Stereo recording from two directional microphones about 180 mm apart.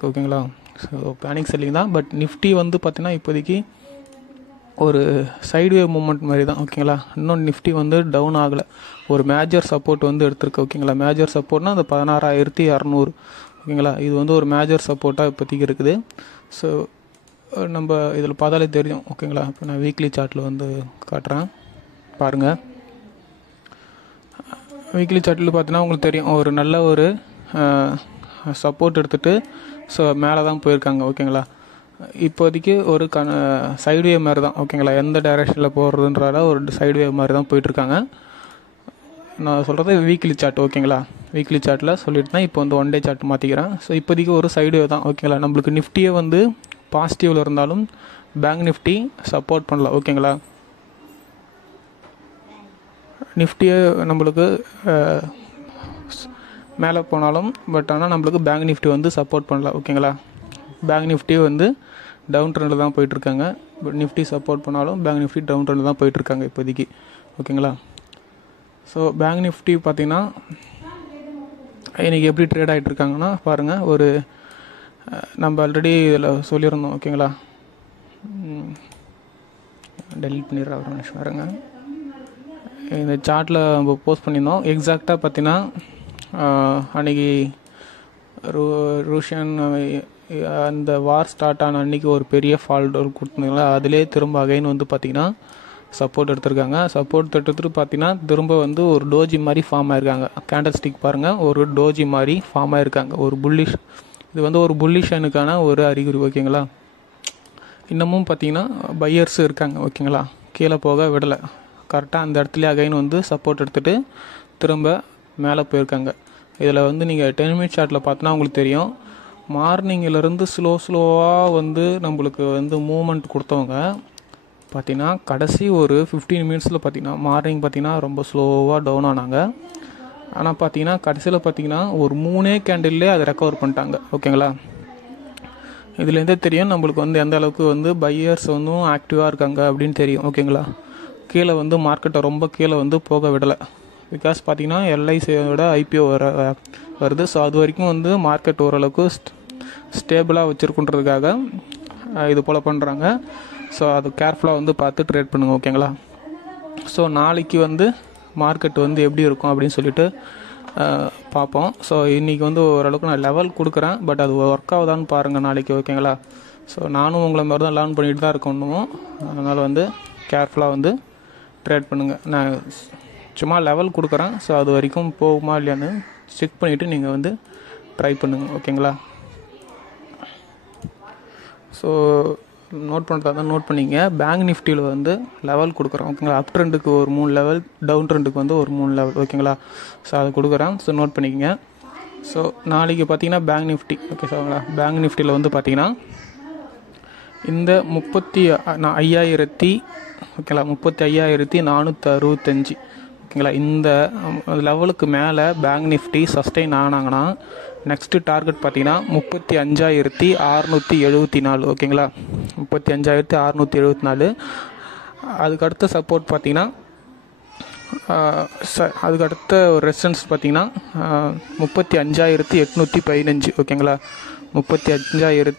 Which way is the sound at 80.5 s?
35° left (ahead or behind).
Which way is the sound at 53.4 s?
60° left (ahead or behind).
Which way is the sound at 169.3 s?
45° left (ahead or behind).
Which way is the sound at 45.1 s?
50° left (ahead or behind).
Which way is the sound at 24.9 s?
50° left (ahead or behind).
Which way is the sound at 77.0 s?
50° left (ahead or behind).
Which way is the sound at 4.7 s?
45° left (ahead or behind).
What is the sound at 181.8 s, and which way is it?
Speech, 50° left (ahead or behind).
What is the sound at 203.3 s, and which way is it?
A man's voice, 50° left (ahead or behind).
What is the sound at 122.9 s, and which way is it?
Speech, 30° left (ahead or behind).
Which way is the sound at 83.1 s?
50° left (ahead or behind).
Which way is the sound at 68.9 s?
45° left (ahead or behind).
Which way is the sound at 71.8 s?
45° left (ahead or behind).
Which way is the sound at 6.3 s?
50° left (ahead or behind).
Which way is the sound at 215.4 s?
60° left (ahead or behind).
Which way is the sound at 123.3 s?
45° left (ahead or behind).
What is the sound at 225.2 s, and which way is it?
Speech, 55° left (ahead or behind).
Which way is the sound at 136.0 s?
50° left (ahead or behind).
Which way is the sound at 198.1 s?
50° left (ahead or behind).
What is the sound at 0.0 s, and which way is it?
Speech, 45° left (ahead or behind).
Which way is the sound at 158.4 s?
50° left (ahead or behind).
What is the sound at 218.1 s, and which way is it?
Speech, 60° left (ahead or behind).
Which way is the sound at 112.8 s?
50° left (ahead or behind).